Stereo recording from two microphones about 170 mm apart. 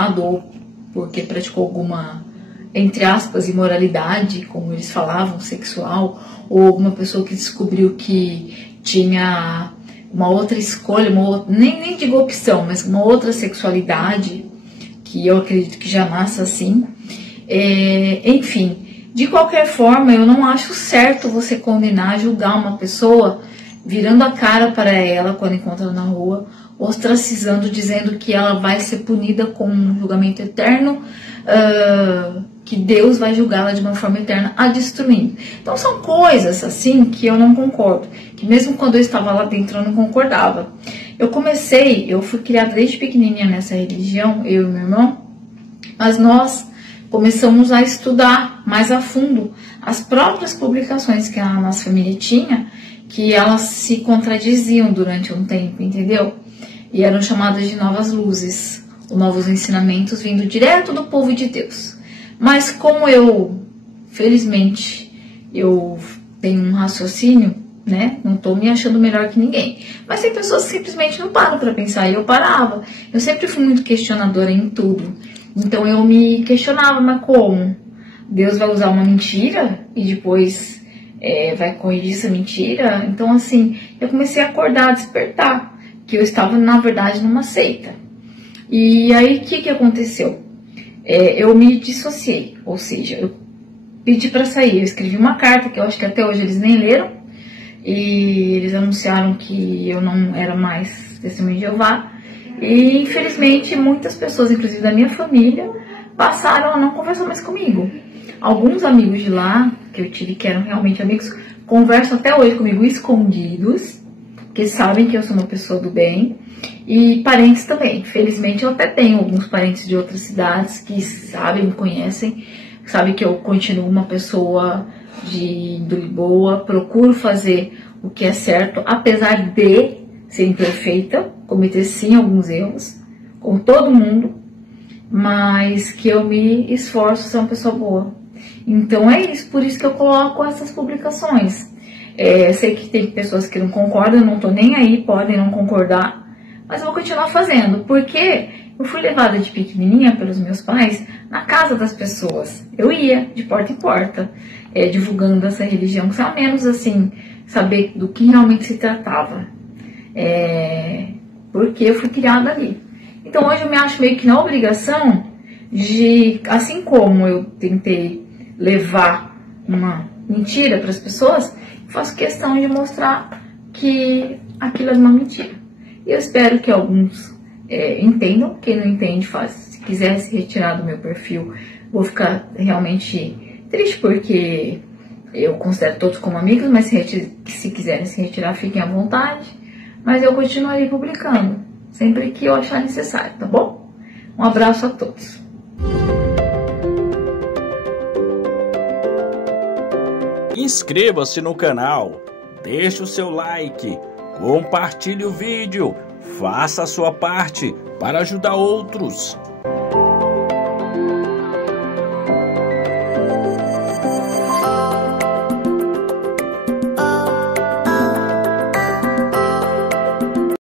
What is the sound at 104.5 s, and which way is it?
A woman's voice, 15° left (ahead or behind).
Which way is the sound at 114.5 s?
15° left (ahead or behind).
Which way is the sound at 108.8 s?
10° left (ahead or behind).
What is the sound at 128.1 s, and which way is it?
A woman's voice, 20° left (ahead or behind).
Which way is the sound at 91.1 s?
20° left (ahead or behind).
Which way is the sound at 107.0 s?
15° left (ahead or behind).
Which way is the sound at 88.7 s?
20° left (ahead or behind).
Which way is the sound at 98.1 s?
20° left (ahead or behind).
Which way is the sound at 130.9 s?
15° left (ahead or behind).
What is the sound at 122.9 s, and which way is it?
Speech, centre (ahead or behind).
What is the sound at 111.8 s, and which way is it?
A woman's voice, 15° left (ahead or behind).